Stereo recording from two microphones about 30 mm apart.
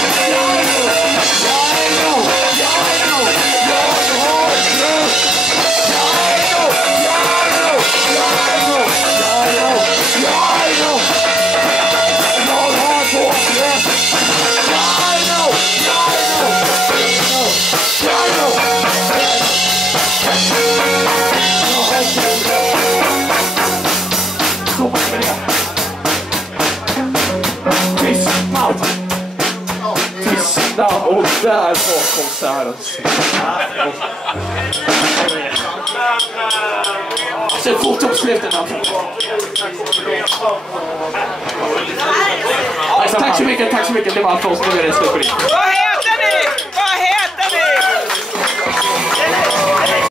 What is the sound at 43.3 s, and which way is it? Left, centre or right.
Speech, centre.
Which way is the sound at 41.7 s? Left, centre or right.
Centre.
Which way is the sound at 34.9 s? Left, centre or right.
Centre.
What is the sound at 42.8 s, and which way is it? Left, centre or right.
Chatter, centre.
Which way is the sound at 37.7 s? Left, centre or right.
Centre.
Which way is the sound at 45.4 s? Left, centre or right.
Centre.